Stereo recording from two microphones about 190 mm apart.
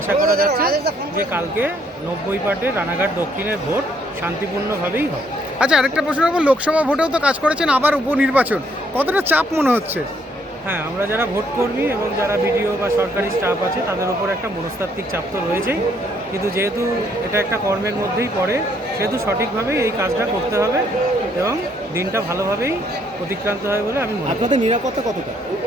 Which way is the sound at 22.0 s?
15° right (ahead or behind).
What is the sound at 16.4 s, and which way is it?
Speech, 15° right (ahead or behind).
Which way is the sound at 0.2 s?
50° right (ahead or behind).